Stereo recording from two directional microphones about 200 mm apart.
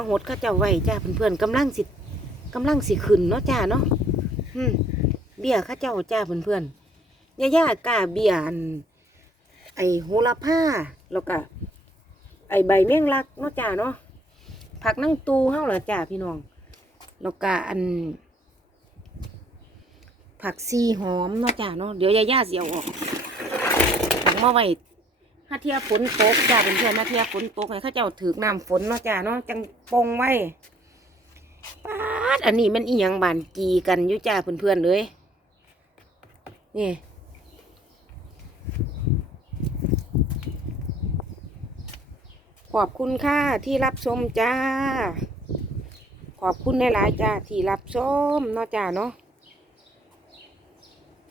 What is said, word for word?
หดเขาเจ้าไว้จ้าเพื่อนๆกำลังสิกำลังสิขึ้นเนาะจ้าเนาะอืมเบี้ยเขาเจ้าจ้าเพื่อนๆย่าย่ากล้าเบี้ยอันไอโหระพาแล้วก็ไอใบแมงลักเนาะจ้าเนาะผักนั่งตูเฮาเหรอจ้าพี่น้องแล้วก็อันผักซีหอมเนาะจ้าเนาะเดี๋ยวย่าย่าสิเอาออกเอามาไว้ถ้าเทียฝนตกจ้าเป็นเพื่อนถ้าเทียฝนตกให้เขาเจ้าถือน้ำฝนเนาะจ้าเนาะจังปงไว้ป๊าดอันนี้มันอีหยังบานกีกันอยู่จ้าเพื่อนๆเลยนี่ขอบคุณค่ะที่รับชมจ้าขอบคุณหลายๆจ้าที่รับชมเนาะจ้าเนาะ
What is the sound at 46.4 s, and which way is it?
Speech, 5° right (ahead or behind).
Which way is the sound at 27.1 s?
30° right (ahead or behind).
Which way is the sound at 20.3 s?
10° right (ahead or behind).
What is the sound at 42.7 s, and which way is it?
Speech, centre (ahead or behind).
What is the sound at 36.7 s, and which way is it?
Speech, 5° right (ahead or behind).